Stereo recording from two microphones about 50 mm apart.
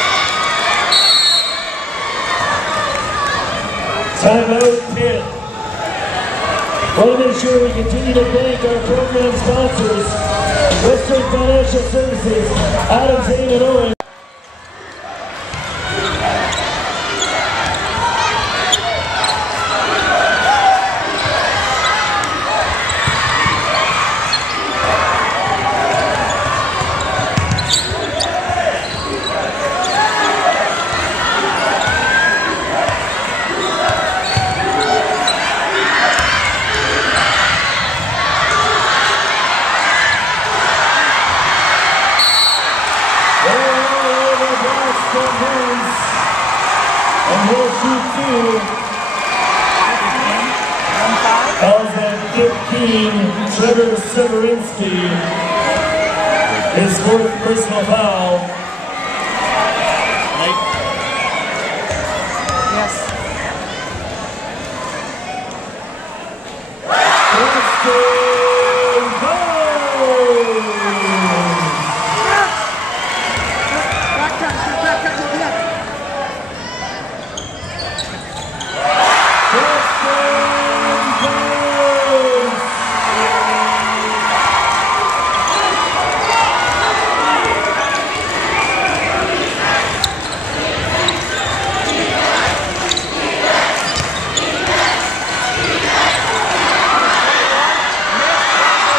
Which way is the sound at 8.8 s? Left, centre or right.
Left.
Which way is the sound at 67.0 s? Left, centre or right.
Centre.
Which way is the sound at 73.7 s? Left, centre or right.
Centre.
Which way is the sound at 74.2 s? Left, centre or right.
Centre.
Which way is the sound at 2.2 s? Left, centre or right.
Centre.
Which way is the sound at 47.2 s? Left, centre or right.
Centre.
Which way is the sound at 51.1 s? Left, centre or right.
Centre.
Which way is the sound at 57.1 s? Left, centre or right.
Left.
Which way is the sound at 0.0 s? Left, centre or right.
Centre.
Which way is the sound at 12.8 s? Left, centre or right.
Left.